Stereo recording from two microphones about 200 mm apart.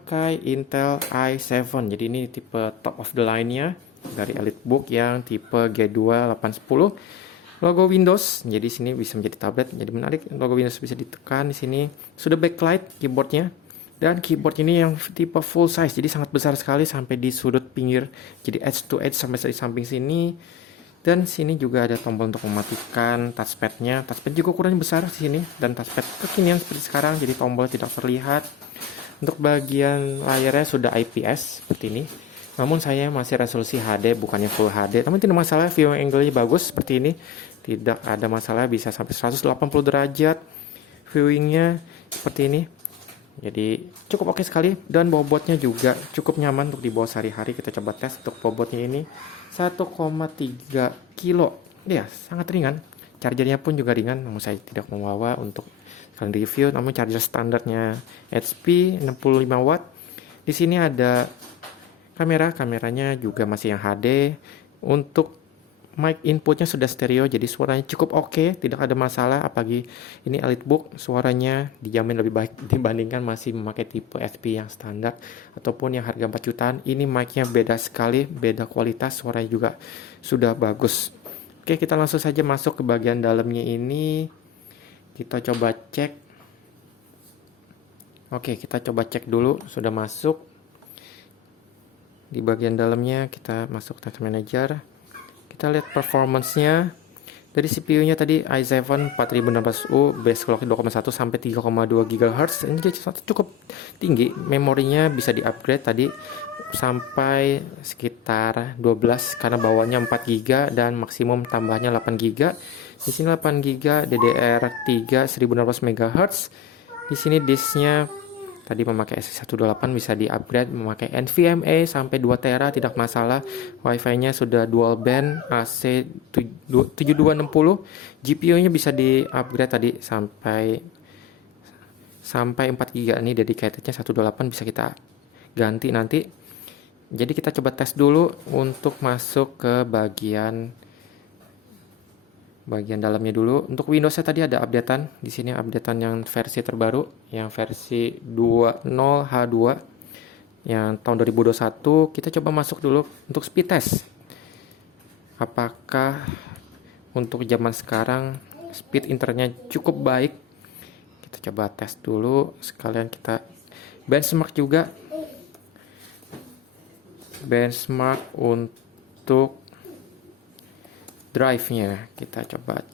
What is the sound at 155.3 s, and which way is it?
Speech, 60° left (ahead or behind).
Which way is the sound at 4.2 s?
50° left (ahead or behind).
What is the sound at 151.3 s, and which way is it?
Speech, 55° left (ahead or behind).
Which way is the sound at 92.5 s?
60° left (ahead or behind).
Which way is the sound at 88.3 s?
50° left (ahead or behind).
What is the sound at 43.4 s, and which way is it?
Speech, 35° left (ahead or behind).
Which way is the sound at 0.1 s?
30° left (ahead or behind).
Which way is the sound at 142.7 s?
50° left (ahead or behind).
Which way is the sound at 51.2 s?
55° left (ahead or behind).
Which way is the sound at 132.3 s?
55° left (ahead or behind).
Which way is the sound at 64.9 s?
50° left (ahead or behind).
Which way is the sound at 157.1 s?
55° left (ahead or behind).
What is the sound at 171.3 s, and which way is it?
Speech, 55° left (ahead or behind).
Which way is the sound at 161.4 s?
55° left (ahead or behind).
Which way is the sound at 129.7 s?
55° left (ahead or behind).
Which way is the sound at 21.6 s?
60° left (ahead or behind).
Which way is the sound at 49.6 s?
25° left (ahead or behind).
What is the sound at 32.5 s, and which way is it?
Speech, 35° left (ahead or behind).